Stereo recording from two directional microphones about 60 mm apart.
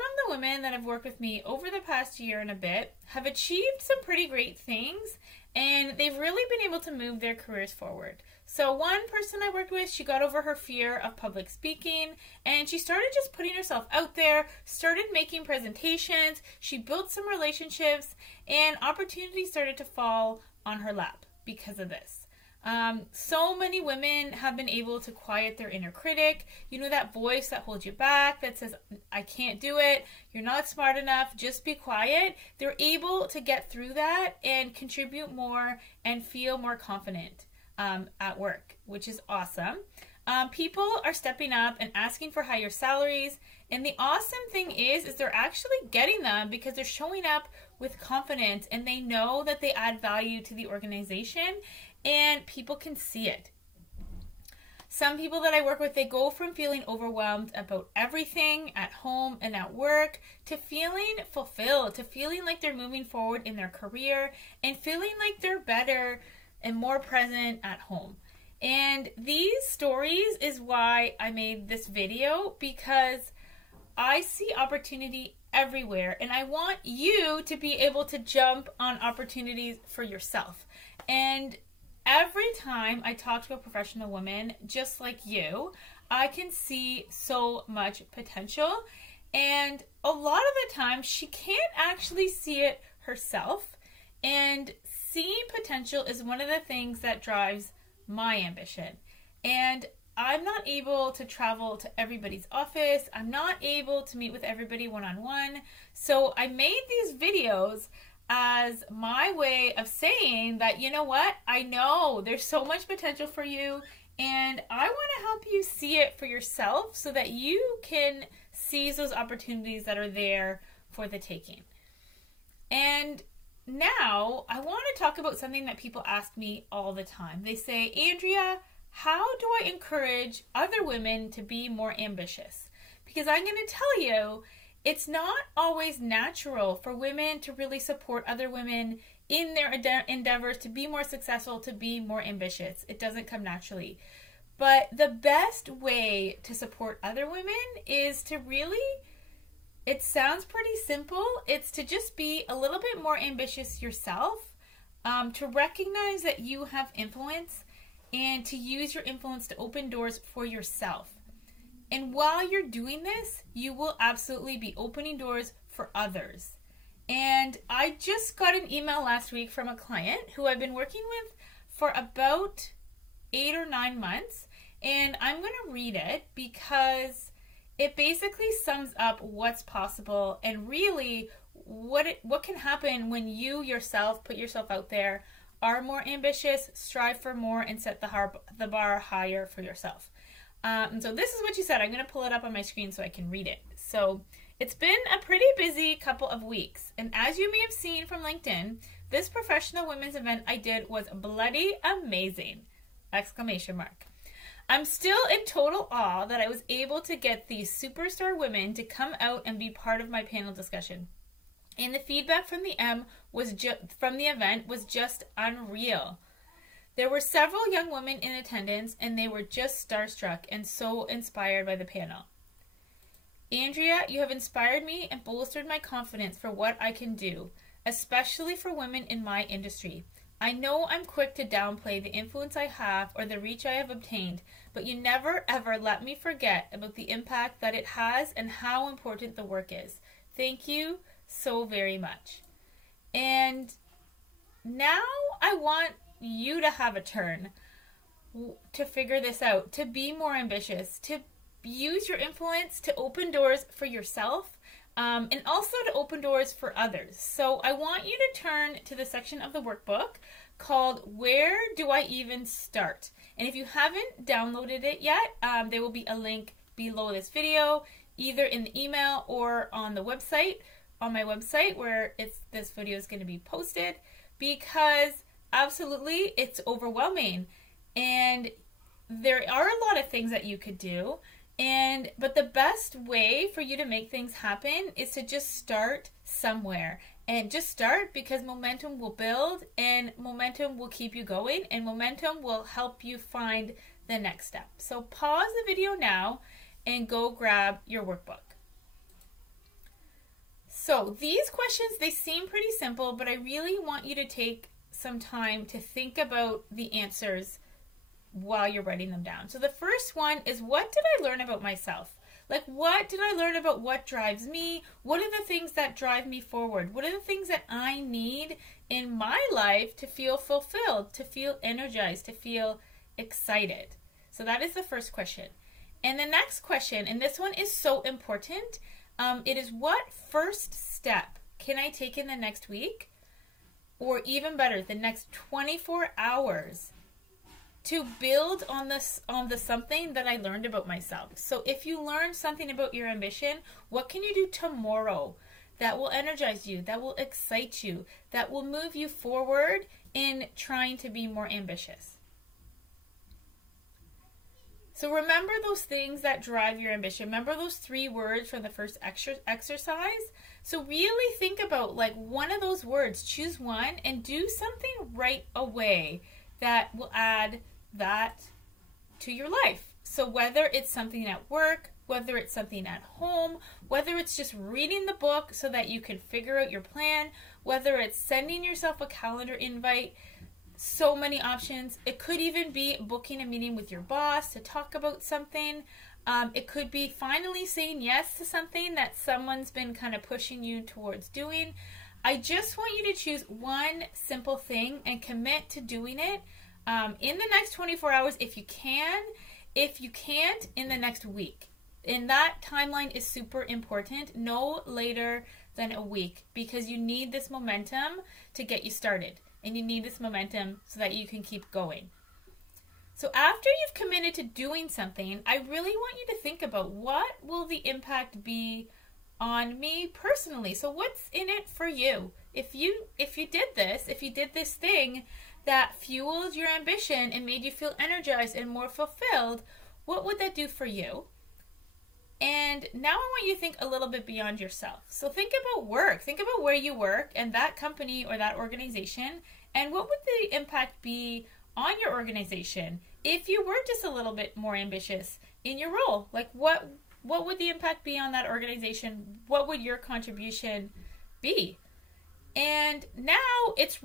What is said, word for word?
Some of the women that have worked with me over the past year and a bit have achieved some pretty great things, and they've really been able to move their careers forward. So one person I worked with, she got over her fear of public speaking, and she started just putting herself out there, started making presentations, she built some relationships, and opportunities started to fall on her lap because of this. Um, so many women have been able to quiet their inner critic, you know, that voice that holds you back, that says, I can't do it, you're not smart enough, just be quiet. They're able to get through that and contribute more and feel more confident um, at work, which is awesome. Um, people are stepping up and asking for higher salaries, and the awesome thing is, is they're actually getting them because they're showing up with confidence and they know that they add value to the organization, and people can see it. Some people that I work with, they go from feeling overwhelmed about everything at home and at work to feeling fulfilled, to feeling like they're moving forward in their career and feeling like they're better and more present at home. And these stories is why I made this video, because I see opportunity everywhere and I want you to be able to jump on opportunities for yourself. And every time I talk to a professional woman just like you, I can see so much potential, and a lot of the time she can't actually see it herself, and seeing potential is one of the things that drives my ambition. And I'm not able to travel to everybody's office. I'm not able to meet with everybody one-on-one. So I made these videos as my way of saying that, you know what, I know there's so much potential for you, and I want to help you see it for yourself so that you can seize those opportunities that are there for the taking. And now I want to talk about something that people ask me all the time. They say, Andrea, how do I encourage other women to be more ambitious? Because I'm going to tell you, it's not always natural for women to really support other women in their endeavors to be more successful, to be more ambitious. It doesn't come naturally. But the best way to support other women is to really, it sounds pretty simple, it's to just be a little bit more ambitious yourself, um, to recognize that you have influence, and to use your influence to open doors for yourself. And while you're doing this, you will absolutely be opening doors for others. And I just got an email last week from a client who I've been working with for about eight or nine months. And I'm going to read it because it basically sums up what's possible and really what it, what can happen when you yourself put yourself out there, are more ambitious, strive for more, and set the, har- the bar higher for yourself. Um, and so this is what she said. I'm going to pull it up on my screen so I can read it. So it's been a pretty busy couple of weeks. And as you may have seen from LinkedIn, this professional women's event I did was bloody amazing! Exclamation mark. I'm still in total awe that I was able to get these superstar women to come out and be part of my panel discussion. And the feedback from the M was ju- from the event was just unreal. There were several young women in attendance, and they were just starstruck and so inspired by the panel. Andrea, you have inspired me and bolstered my confidence for what I can do, especially for women in my industry. I know I'm quick to downplay the influence I have or the reach I have obtained, but you never ever let me forget about the impact that it has and how important the work is. Thank you so very much. And now I want you to have a turn, to figure this out, to be more ambitious, to use your influence to open doors for yourself, um, and also to open doors for others. So I want you to turn to the section of the workbook called Where Do I Even Start? And if you haven't downloaded it yet, um, there will be a link below this video, either in the email or on the website, on my website where it's this video is going to be posted, because absolutely it's overwhelming and there are a lot of things that you could do, and but the best way for you to make things happen is to just start somewhere. And just start, because momentum will build and momentum will keep you going and momentum will help you find the next step. So pause the video now and go grab your workbook. So these questions, they seem pretty simple, but I really want you to take some time to think about the answers while you're writing them down. So the first one is, what did I learn about myself? Like, what did I learn about what drives me? What are the things that drive me forward? What are the things that I need in my life to feel fulfilled, to feel energized, to feel excited? So that is the first question. And the next question, and this one is so important, um, it is, what first step can I take in the next week, or even better, the next twenty-four hours, to build on this, on the something that I learned about myself? So if you learned something about your ambition, what can you do tomorrow that will energize you, that will excite you, that will move you forward in trying to be more ambitious? So remember those things that drive your ambition. Remember those three words from the first exercise. So really think about like one of those words, choose one and do something right away that will add that to your life. So whether it's something at work, whether it's something at home, whether it's just reading the book so that you can figure out your plan, whether it's sending yourself a calendar invite, so many options. It could even be booking a meeting with your boss to talk about something. Um, it could be finally saying yes to something that someone's been kind of pushing you towards doing. I just want you to choose one simple thing and commit to doing it um, in the next twenty-four hours if you can. If you can't, in the next week. And that timeline is super important, no later than a week, because you need this momentum to get you started. And you need this momentum so that you can keep going. So after you've committed to doing something, I really want you to think about, what will the impact be on me personally? So what's in it for you? If you if you did this, if you did this thing that fueled your ambition and made you feel energized and more fulfilled, what would that do for you? And now I want you to think a little bit beyond yourself. So think about work. Think about where you work and that company or that organization, and what would the impact be on your organization if you were just a little bit more ambitious in your role? Like what what would the impact be on that organization? What would your contribution be? And now it's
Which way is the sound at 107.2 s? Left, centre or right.
Left.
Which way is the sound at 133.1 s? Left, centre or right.
Centre.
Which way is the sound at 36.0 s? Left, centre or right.
Left.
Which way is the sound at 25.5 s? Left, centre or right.
Left.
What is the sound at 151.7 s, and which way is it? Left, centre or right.
A woman's voice, left.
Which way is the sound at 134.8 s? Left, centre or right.
Left.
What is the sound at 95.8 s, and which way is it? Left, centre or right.
Speech, left.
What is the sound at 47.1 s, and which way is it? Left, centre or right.
Speech, left.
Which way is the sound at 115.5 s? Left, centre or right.
Left.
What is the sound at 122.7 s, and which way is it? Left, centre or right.
A woman's voice, left.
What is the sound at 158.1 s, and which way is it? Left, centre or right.
A woman's voice, left.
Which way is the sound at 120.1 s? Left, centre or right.
Left.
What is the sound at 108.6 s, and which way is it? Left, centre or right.
Speech, left.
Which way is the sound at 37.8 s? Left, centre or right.
Left.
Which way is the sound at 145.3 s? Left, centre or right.
Left.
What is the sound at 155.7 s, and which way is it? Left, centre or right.
A woman's voice, left.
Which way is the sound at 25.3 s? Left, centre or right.
Centre.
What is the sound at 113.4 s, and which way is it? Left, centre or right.
Speech, centre.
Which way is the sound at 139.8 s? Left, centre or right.
Left.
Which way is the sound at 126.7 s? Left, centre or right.
Left.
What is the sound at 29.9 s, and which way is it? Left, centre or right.
Speech, left.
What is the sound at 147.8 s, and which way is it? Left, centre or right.
A woman's voice, left.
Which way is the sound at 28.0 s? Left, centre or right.
Left.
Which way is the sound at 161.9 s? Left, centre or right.
Left.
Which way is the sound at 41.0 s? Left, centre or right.
Left.